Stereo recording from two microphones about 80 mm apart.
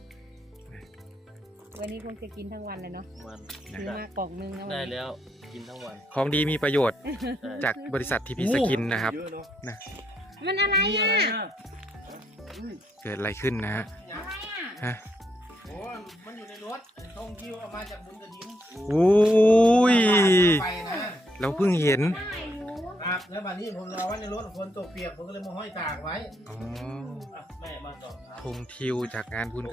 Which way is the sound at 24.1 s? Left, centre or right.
Left.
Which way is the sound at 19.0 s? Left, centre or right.
Centre.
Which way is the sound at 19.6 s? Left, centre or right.
Centre.